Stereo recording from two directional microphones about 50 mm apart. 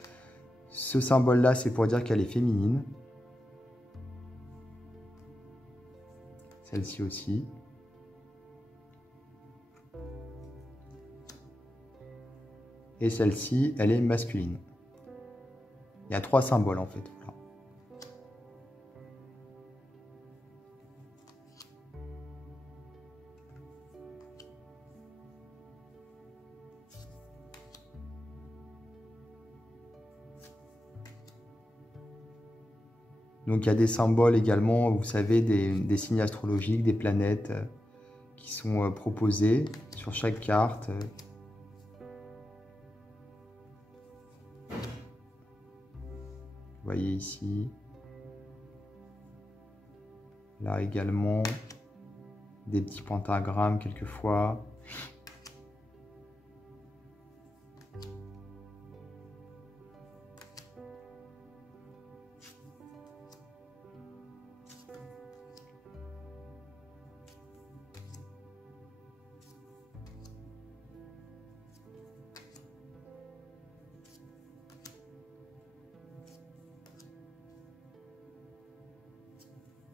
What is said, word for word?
Ce symbole-là, c'est pour dire qu'elle est féminine. Celle-ci aussi. Et celle-ci, elle est masculine. Il y a trois symboles en fait. Voilà. Donc il y a des symboles également, vous savez, des, des signes astrologiques, des planètes euh, qui sont euh, proposés sur chaque carte. Vous voyez ici. Là également, des petits pentagrammes quelquefois.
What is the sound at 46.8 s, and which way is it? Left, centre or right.
Speech, left.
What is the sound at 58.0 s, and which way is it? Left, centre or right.
Music, centre.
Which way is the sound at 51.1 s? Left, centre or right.
Left.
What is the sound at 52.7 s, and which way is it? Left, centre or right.
Speech, left.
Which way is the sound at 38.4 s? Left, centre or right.
Left.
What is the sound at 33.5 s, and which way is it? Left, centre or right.
Speech, left.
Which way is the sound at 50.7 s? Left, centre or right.
Left.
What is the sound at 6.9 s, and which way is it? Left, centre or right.
Speech, left.